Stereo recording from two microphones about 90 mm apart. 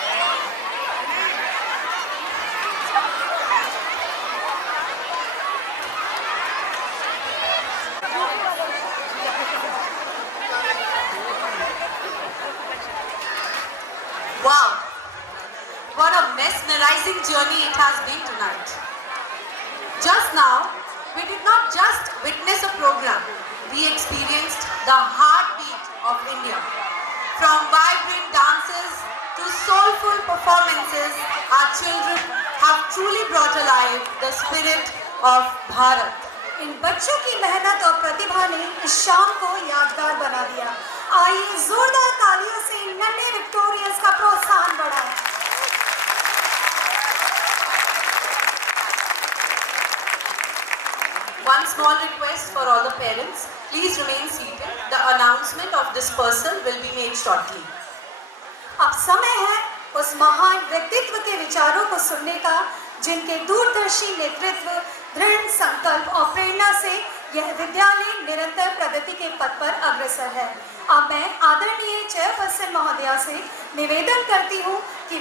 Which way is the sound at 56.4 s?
35° right (ahead or behind).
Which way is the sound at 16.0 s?
35° right (ahead or behind).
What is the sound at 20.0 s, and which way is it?
A woman's voice, 30° right (ahead or behind).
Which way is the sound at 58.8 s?
35° right (ahead or behind).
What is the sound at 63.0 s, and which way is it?
A woman's voice, 35° right (ahead or behind).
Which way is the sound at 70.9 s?
30° right (ahead or behind).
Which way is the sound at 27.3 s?
30° right (ahead or behind).